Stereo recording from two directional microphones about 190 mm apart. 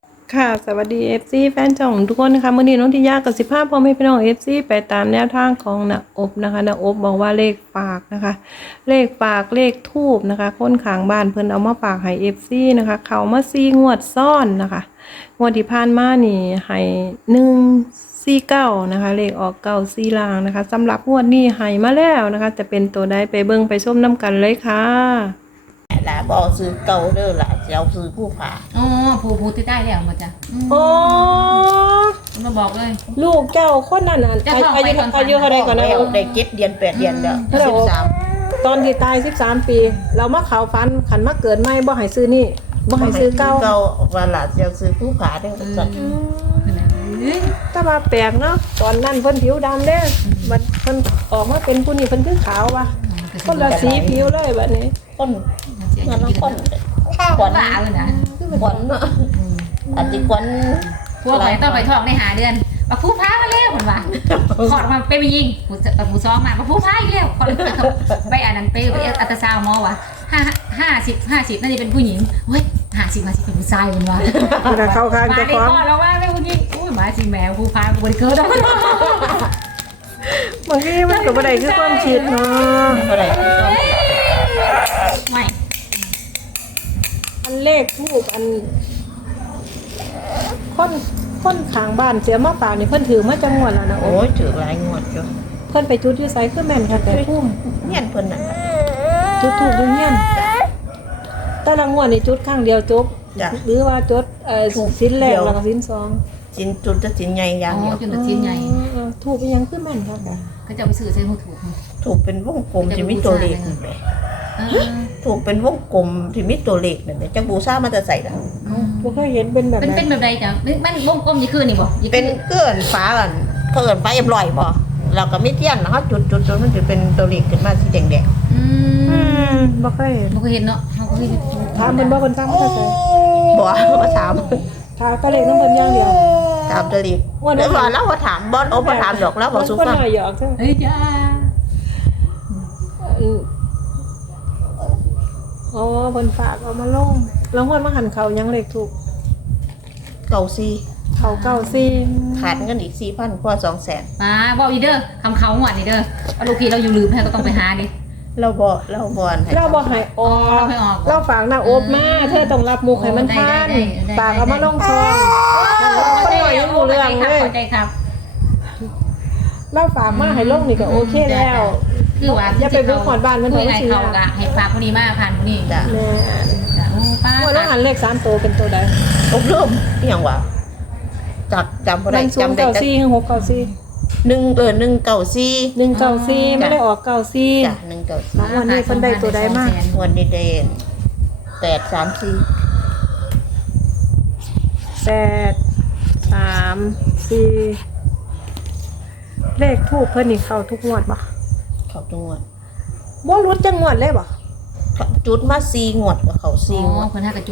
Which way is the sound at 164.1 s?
20° right (ahead or behind).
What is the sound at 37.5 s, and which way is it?
A woman's voice, 30° right (ahead or behind).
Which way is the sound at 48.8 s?
25° left (ahead or behind).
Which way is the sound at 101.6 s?
30° right (ahead or behind).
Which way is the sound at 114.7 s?
25° right (ahead or behind).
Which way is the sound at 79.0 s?
5° right (ahead or behind).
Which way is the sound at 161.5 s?
25° right (ahead or behind).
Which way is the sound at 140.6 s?
55° right (ahead or behind).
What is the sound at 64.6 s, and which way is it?
A woman's voice, 60° right (ahead or behind).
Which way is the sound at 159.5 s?
25° right (ahead or behind).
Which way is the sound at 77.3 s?
60° right (ahead or behind).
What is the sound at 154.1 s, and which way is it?
A woman's voice, 60° right (ahead or behind).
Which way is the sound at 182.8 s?
30° right (ahead or behind).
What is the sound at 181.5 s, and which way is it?
A woman's voice, 5° left (ahead or behind).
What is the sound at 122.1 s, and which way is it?
Speech, 5° right (ahead or behind).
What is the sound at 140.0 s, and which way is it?
A woman's voice, 30° right (ahead or behind).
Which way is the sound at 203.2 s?
25° right (ahead or behind).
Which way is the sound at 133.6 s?
Centre (ahead or behind).